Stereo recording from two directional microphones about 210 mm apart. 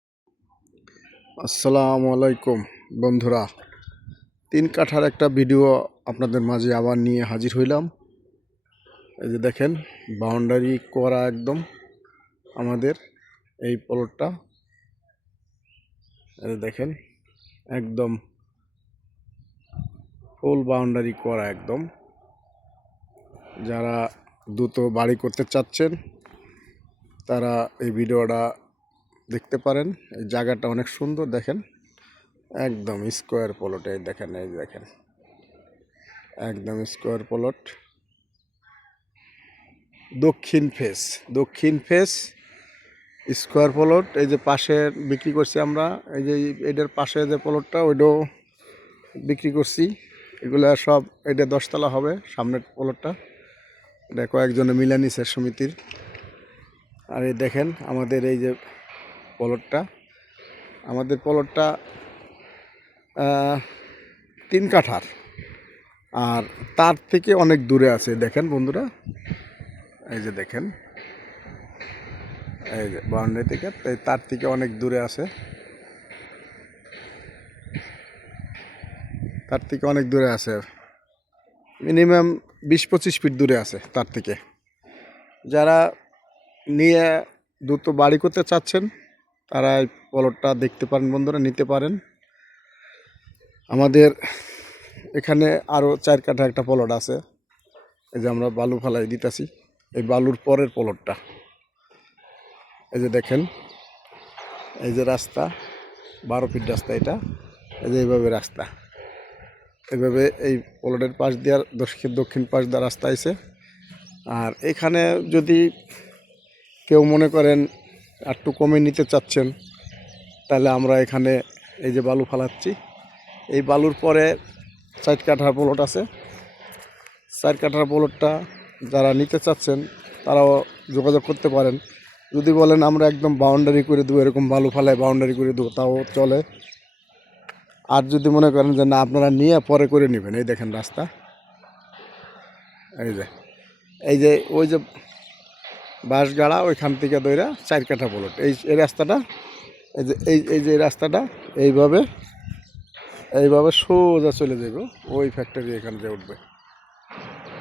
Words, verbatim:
আসসালামু আলাইকুম বন্ধুরা, তিন কাঠার একটা ভিডিও আপনাদের মাঝে আবার নিয়ে হাজির হইলাম। এই যে দেখেন, বাউন্ডারি করা একদম আমাদের এই প্লটটা। এই দেখেন, একদম ফুল বাউন্ডারি করা একদম। যারা দ্রুত বাড়ি করতে চাচ্ছেন তারা এই ভিডিওটা দেখতে পারেন। এই জায়গাটা অনেক সুন্দর, দেখেন একদম স্কোয়ার প্লট। এই দেখেন, এই দেখেন একদম স্কোয়ার প্লট, দক্ষিণ ফেস দক্ষিণ ফেস স্কোয়ার প্লট। এই যে পাশে বিক্রি করছি আমরা, এই যে এটার পাশে যে প্লটটা ওইটাও বিক্রি করছি। এগুলা সব এটা দশতলা হবে, সামনের প্লটটা এটা কয়েকজনে মিলে নিছে সমিতির। আর এই দেখেন আমাদের এই যে প্লটটা, আমাদের প্লটটা তিন কাঠার, আর তার থেকে অনেক দূরে আছে। দেখেন বন্ধুরা, এই যে দেখেন, এই যে বাউন্ডারি থেকে তার থেকে অনেক দূরে আছে, তার থেকে অনেক দূরে আছে, মিনিমাম বিশ পঁচিশ ফিট দূরে আছে তার থেকে। যারা নিয়ে দ্রুত বাড়ি করতে চাচ্ছেন তারা এই প্লটটা দেখতে পারেন বন্ধুরা, নিতে পারেন। আমাদের এখানে আরও চার কাঠা একটা প্লট আছে। এই যে আমরা বালু ফালাই দিতেছি, এই বালুর পরের প্লটটা। এই যে দেখেন, এই যে রাস্তা, বারো ফিট রাস্তা এটা। এই যে এইভাবে রাস্তা, এইভাবে এই প্লটের পাশ দেওয়ার দক্ষিণ দক্ষিণ পাশ দেওয়ার রাস্তা আছে। আর এখানে যদি কেউ মনে করেন একটু কমে নিতে চাচ্ছেন, তাহলে আমরা এখানে এই যে বালু ফালাচ্ছি, এই বালুর পরে চার কাঠার প্লট আছে। চার কাঠার প্লটটা যারা নিতে চাচ্ছেন তারাও যোগাযোগ করতে পারেন। যদি বলেন আমরা একদম বাউন্ডারি করে দেবো, এরকম বালু ফালায় বাউন্ডারি করে দেবো, তাও চলে। আর যদি মনে করেন যে না আপনারা নিয়ে পরে করে নেবেন, এই দেখেন রাস্তা, এই যে এই যে ওই যে বাঁশগাড়া, ওইখান থেকে দইরা চার কাঠা প্লট। এই এই রাস্তাটা, এই যে এই এই যে রাস্তাটা এইভাবে এইভাবে সোজা চলে যাব, ওই ফ্যাক্টরি এখানে যে উঠবে।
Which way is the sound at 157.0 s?
5° right (ahead or behind).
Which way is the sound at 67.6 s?
10° left (ahead or behind).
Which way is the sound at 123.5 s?
Centre (ahead or behind).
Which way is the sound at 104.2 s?
Centre (ahead or behind).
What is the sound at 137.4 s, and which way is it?
A man's voice, 5° left (ahead or behind).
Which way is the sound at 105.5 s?
50° left (ahead or behind).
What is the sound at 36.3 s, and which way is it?
Speech, 5° right (ahead or behind).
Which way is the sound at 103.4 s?
25° right (ahead or behind).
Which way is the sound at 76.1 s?
55° left (ahead or behind).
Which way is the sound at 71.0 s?
50° left (ahead or behind).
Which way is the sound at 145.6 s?
15° right (ahead or behind).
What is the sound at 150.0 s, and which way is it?
A man's voice, 5° left (ahead or behind).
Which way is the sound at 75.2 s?
55° left (ahead or behind).